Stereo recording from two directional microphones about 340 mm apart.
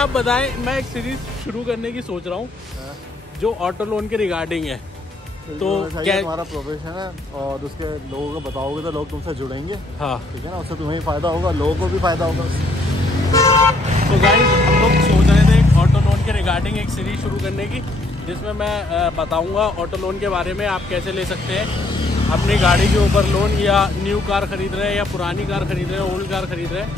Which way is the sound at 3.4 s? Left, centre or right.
Centre.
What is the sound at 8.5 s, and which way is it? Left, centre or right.
Speech, centre.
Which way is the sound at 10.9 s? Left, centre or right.
Centre.